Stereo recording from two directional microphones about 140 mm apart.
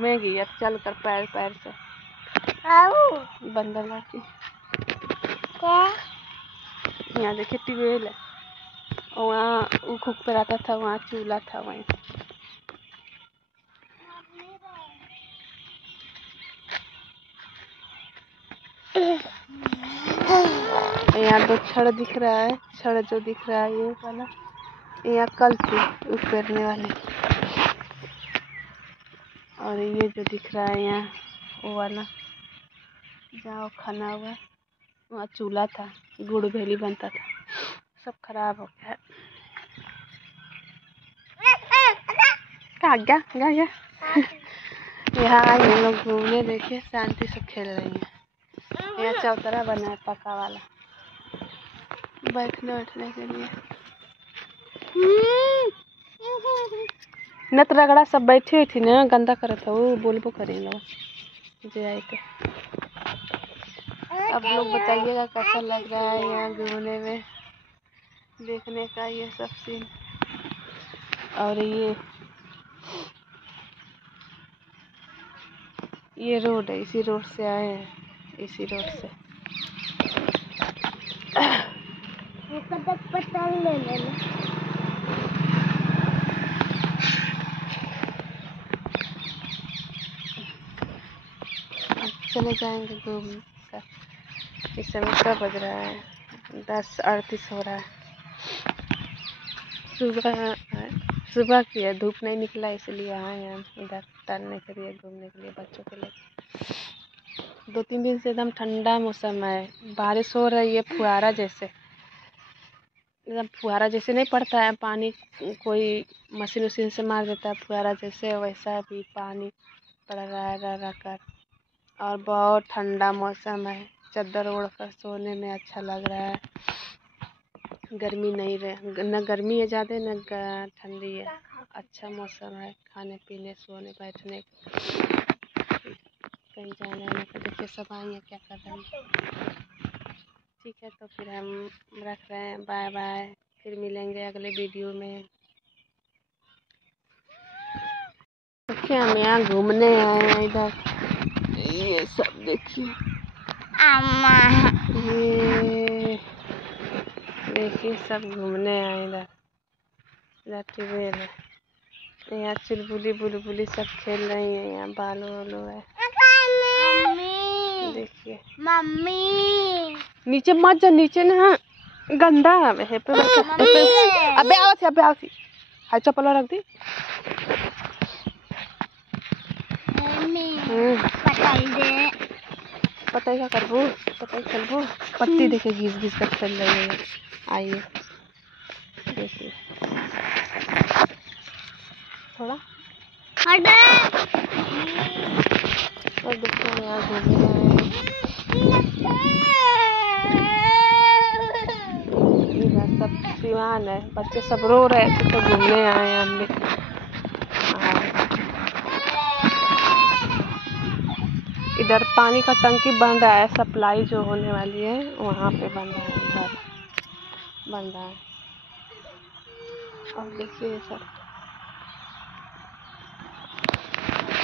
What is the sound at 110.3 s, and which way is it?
Speech, 10° left (ahead or behind).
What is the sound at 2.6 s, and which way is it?
A child's voice, 15° left (ahead or behind).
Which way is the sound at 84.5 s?
45° left (ahead or behind).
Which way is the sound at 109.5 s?
10° right (ahead or behind).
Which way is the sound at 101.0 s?
15° left (ahead or behind).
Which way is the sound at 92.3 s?
20° left (ahead or behind).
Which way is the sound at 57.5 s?
20° left (ahead or behind).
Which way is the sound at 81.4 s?
10° left (ahead or behind).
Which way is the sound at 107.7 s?
25° left (ahead or behind).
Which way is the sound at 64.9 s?
30° left (ahead or behind).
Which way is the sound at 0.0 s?
20° left (ahead or behind).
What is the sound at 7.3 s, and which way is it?
Speech, 20° left (ahead or behind).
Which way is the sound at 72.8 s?
10° right (ahead or behind).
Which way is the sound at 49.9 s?
15° right (ahead or behind).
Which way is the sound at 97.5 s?
15° left (ahead or behind).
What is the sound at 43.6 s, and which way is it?
Speech, 5° left (ahead or behind).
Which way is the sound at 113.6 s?
10° left (ahead or behind).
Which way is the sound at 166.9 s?
10° left (ahead or behind).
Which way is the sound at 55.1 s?
75° left (ahead or behind).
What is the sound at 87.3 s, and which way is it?
Vehicle, 75° left (ahead or behind).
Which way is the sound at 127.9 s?
15° left (ahead or behind).